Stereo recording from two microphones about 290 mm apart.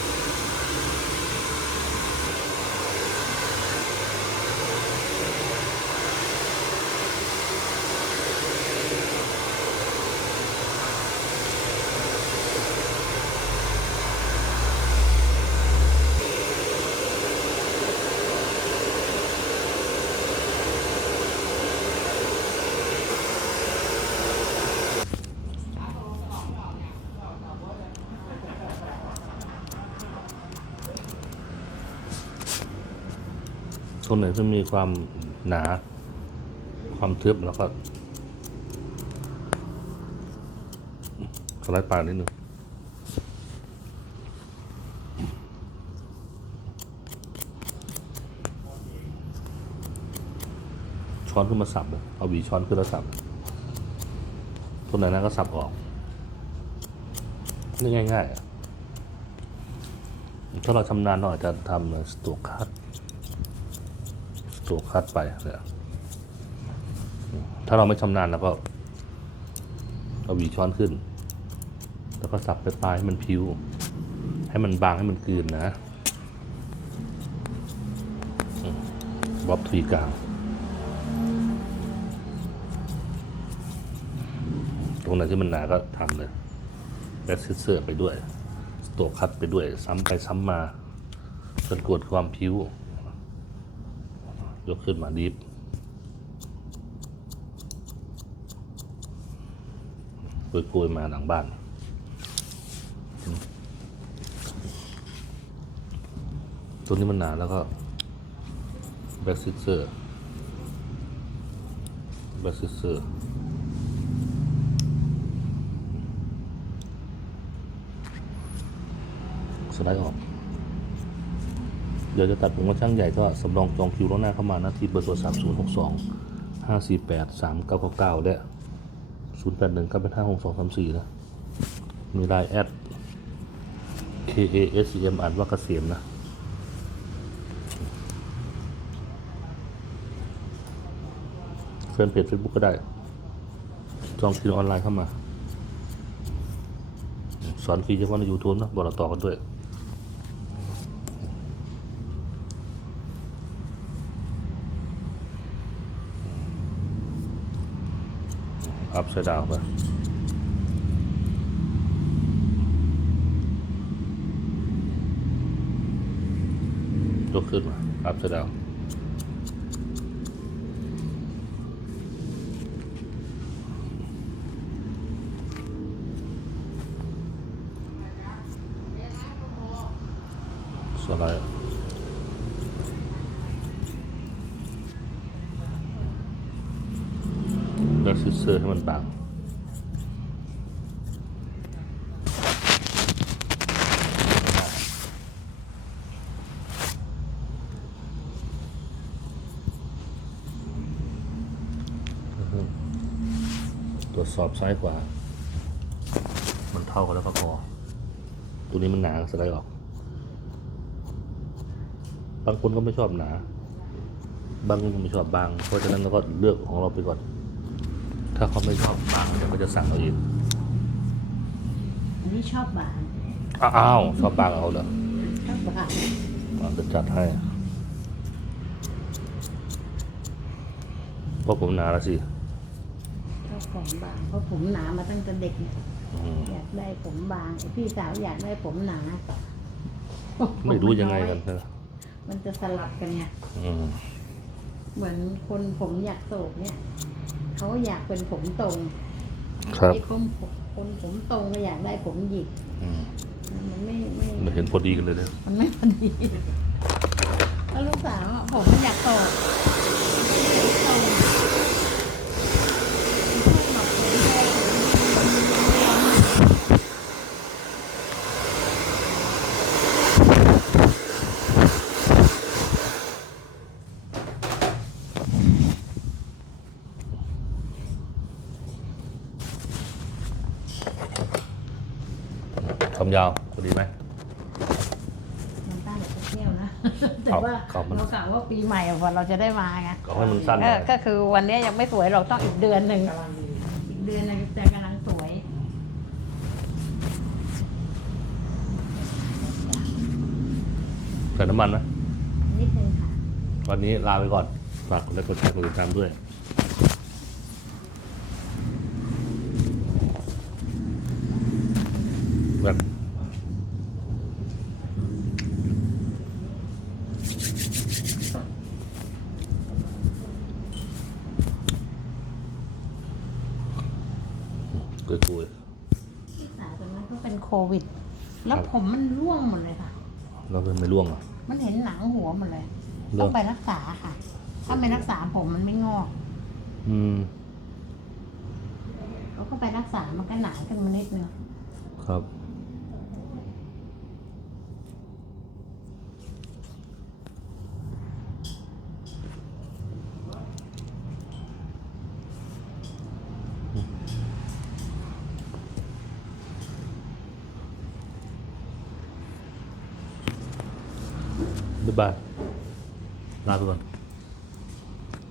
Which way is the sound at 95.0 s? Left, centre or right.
Centre.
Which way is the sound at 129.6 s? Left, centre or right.
Right.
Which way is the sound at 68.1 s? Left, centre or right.
Centre.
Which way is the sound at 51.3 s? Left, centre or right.
Right.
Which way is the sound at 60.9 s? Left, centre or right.
Centre.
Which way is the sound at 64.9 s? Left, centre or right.
Centre.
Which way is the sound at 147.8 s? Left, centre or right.
Right.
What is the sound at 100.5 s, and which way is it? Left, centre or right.
Speech, centre.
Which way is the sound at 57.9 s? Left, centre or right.
Centre.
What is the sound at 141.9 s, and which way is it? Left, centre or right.
Speech, right.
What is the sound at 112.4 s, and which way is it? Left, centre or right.
Speech, centre.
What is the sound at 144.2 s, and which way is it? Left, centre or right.
Speech, centre.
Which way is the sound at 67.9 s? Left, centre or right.
Centre.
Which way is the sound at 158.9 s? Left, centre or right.
Centre.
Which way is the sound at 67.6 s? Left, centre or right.
Centre.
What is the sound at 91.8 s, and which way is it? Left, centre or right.
Speech, centre.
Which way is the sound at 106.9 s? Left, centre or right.
Centre.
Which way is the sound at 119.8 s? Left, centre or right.
Right.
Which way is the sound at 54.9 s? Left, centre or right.
Centre.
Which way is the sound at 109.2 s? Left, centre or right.
Centre.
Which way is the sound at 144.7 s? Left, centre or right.
Right.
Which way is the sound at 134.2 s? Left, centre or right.
Right.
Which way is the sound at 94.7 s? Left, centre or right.
Centre.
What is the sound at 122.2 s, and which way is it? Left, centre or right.
Speech, right.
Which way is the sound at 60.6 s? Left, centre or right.
Right.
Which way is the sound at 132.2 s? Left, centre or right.
Right.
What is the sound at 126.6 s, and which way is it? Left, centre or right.
Speech, right.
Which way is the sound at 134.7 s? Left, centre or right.
Centre.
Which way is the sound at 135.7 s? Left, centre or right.
Centre.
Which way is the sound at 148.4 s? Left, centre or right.
Centre.